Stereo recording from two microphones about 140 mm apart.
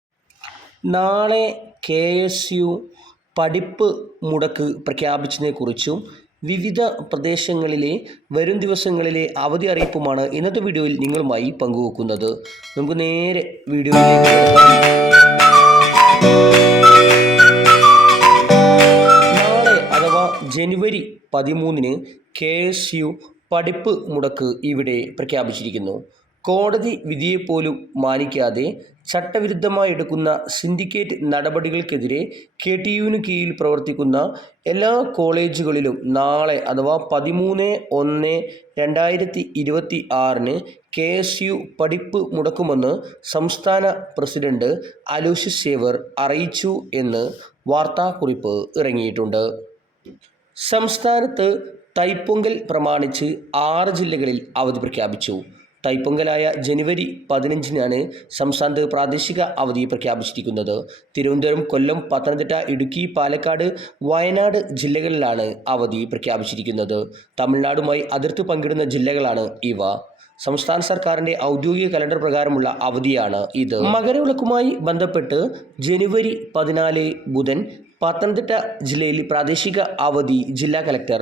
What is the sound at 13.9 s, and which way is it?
Music, centre (ahead or behind).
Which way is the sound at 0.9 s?
35° right (ahead or behind).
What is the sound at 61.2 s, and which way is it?
A man's voice, 45° right (ahead or behind).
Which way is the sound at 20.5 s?
40° right (ahead or behind).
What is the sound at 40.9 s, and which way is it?
Speech, 40° right (ahead or behind).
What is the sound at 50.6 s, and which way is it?
Speech, 40° right (ahead or behind).